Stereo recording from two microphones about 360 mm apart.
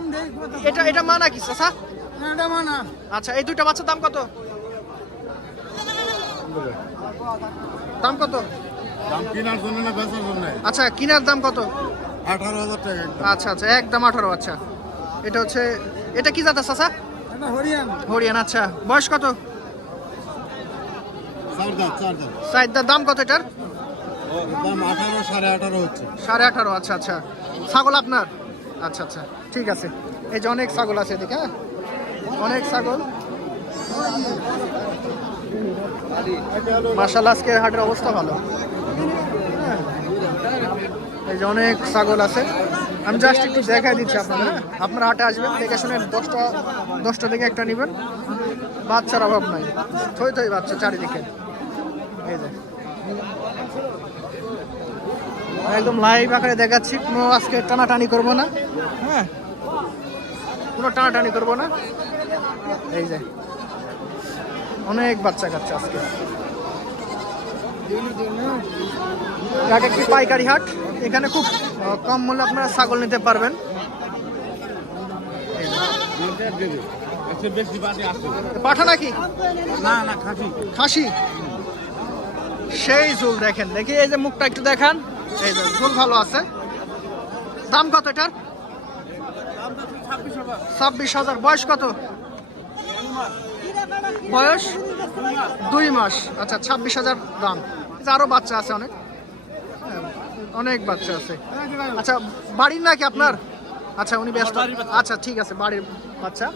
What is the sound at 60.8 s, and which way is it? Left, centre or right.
Speech, centre.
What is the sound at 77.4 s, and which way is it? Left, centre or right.
Speech, centre.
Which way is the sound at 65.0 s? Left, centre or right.
Centre.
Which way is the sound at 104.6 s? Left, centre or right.
Centre.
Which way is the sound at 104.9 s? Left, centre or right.
Centre.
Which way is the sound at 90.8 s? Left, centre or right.
Centre.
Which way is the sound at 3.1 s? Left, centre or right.
Centre.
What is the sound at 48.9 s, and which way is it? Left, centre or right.
Speech, centre.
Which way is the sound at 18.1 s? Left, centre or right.
Centre.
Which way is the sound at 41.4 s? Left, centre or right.
Centre.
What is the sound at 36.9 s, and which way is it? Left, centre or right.
Speech, centre.